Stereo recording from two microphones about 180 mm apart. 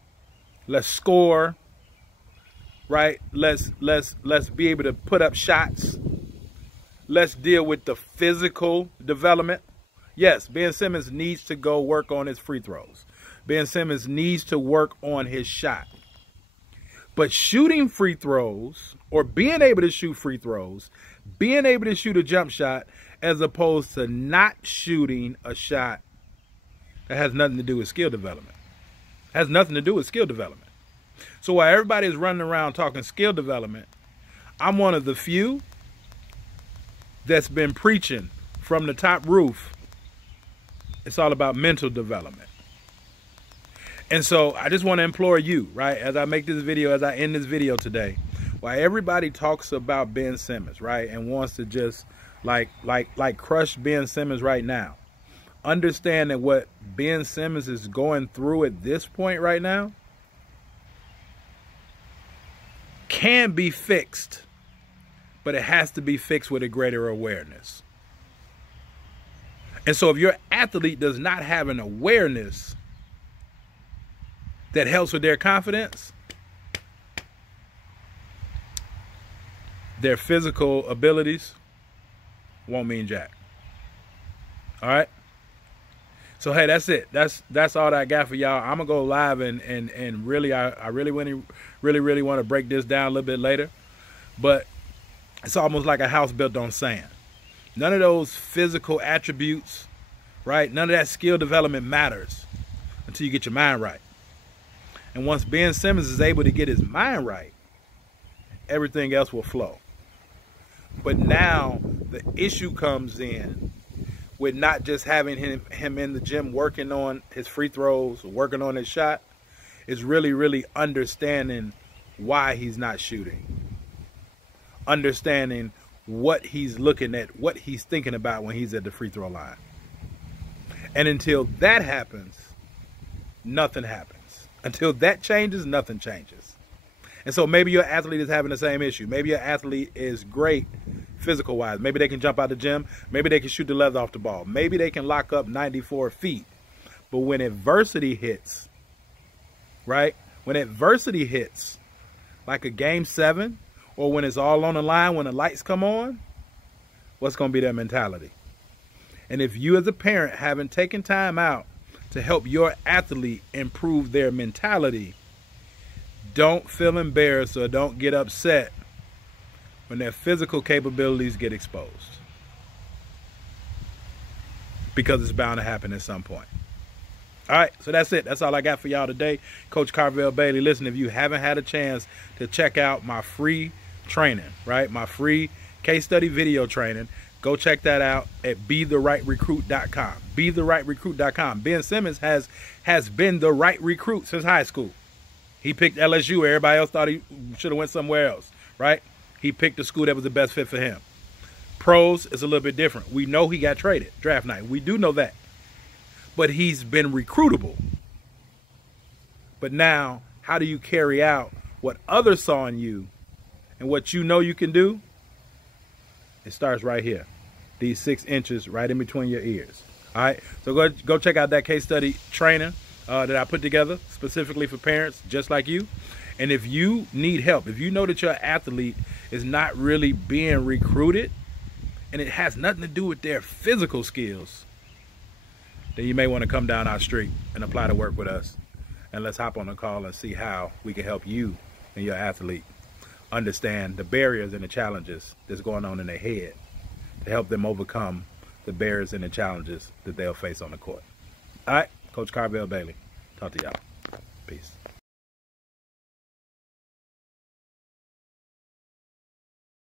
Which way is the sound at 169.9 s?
5° right (ahead or behind).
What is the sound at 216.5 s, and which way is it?
Speech, 5° right (ahead or behind).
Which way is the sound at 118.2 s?
5° right (ahead or behind).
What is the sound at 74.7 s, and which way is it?
Speech, 5° right (ahead or behind).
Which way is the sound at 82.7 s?
10° right (ahead or behind).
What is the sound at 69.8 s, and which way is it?
Speech, 5° right (ahead or behind).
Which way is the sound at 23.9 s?
10° right (ahead or behind).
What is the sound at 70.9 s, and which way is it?
Speech, 5° right (ahead or behind).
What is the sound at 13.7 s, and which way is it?
Speech, 5° right (ahead or behind).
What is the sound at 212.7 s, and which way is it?
Speech, 5° right (ahead or behind).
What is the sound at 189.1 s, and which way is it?
Speech, 5° right (ahead or behind).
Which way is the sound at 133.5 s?
5° right (ahead or behind).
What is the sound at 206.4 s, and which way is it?
Speech, 5° right (ahead or behind).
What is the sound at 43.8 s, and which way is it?
Speech, 5° right (ahead or behind).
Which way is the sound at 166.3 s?
5° right (ahead or behind).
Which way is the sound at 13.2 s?
5° right (ahead or behind).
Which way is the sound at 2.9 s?
5° right (ahead or behind).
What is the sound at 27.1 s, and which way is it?
Speech, 5° right (ahead or behind).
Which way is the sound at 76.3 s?
25° right (ahead or behind).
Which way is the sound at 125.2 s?
5° right (ahead or behind).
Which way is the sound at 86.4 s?
5° right (ahead or behind).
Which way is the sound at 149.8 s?
5° right (ahead or behind).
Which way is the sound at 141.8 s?
5° right (ahead or behind).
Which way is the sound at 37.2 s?
5° right (ahead or behind).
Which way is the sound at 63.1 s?
5° right (ahead or behind).